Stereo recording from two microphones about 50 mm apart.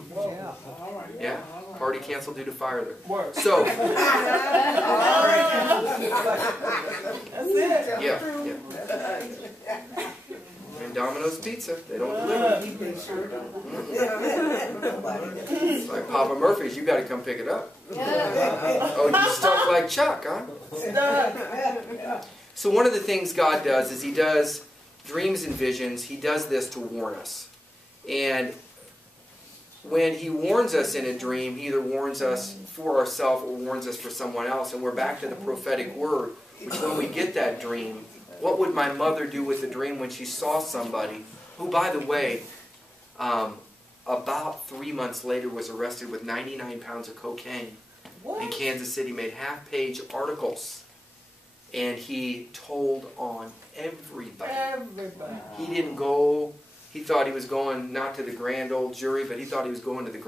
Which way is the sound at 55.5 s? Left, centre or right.
Centre.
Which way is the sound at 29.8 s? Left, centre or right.
Centre.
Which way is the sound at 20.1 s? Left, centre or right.
Centre.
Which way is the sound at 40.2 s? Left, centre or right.
Centre.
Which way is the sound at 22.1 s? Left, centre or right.
Centre.